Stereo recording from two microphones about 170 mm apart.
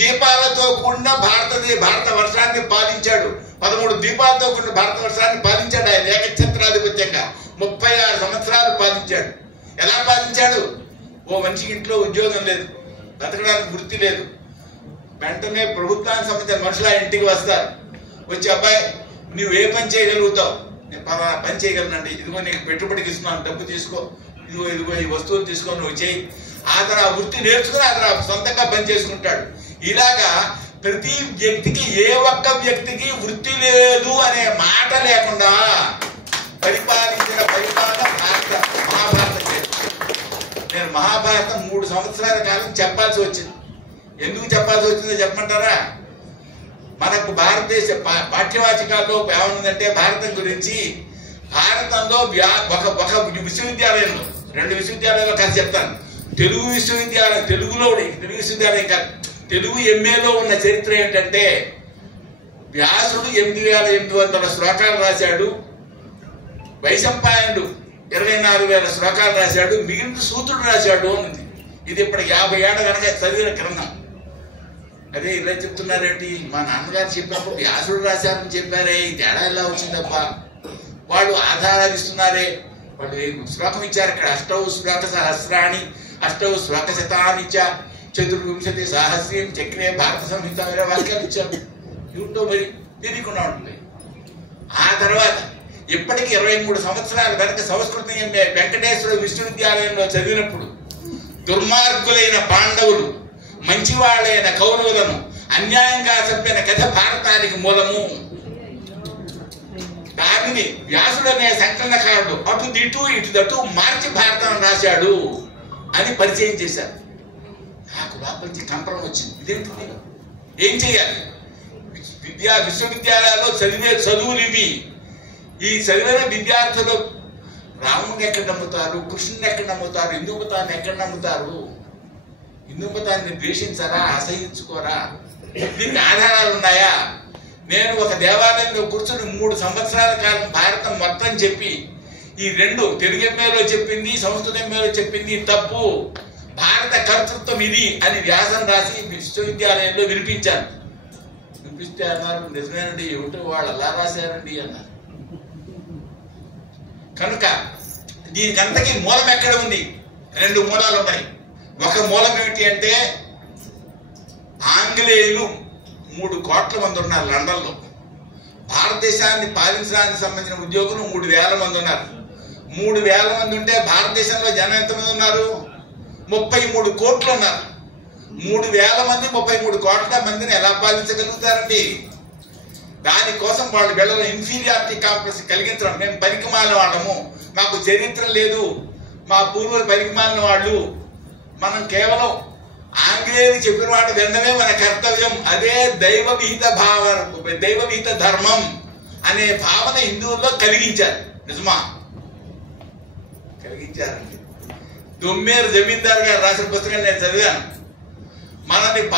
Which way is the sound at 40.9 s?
50° left (ahead or behind).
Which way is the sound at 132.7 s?
50° left (ahead or behind).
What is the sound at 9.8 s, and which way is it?
A man's voice, 50° left (ahead or behind).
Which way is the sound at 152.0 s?
50° left (ahead or behind).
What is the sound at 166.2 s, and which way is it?
A man's voice, 50° left (ahead or behind).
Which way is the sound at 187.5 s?
50° left (ahead or behind).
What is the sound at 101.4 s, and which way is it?
A woman's voice, 50° left (ahead or behind).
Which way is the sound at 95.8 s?
50° left (ahead or behind).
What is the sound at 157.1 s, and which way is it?
A man's voice, 50° left (ahead or behind).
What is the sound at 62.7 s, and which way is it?
A man's voice, 50° left (ahead or behind).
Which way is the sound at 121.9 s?
50° left (ahead or behind).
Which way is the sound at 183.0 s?
50° left (ahead or behind).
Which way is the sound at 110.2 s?
50° left (ahead or behind).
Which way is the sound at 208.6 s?
50° left (ahead or behind).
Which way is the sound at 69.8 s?
50° left (ahead or behind).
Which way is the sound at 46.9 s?
50° left (ahead or behind).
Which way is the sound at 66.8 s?
50° left (ahead or behind).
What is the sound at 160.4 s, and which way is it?
A man's voice, 50° left (ahead or behind).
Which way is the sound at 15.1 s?
50° left (ahead or behind).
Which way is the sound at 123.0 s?
50° left (ahead or behind).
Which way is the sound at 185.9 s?
50° left (ahead or behind).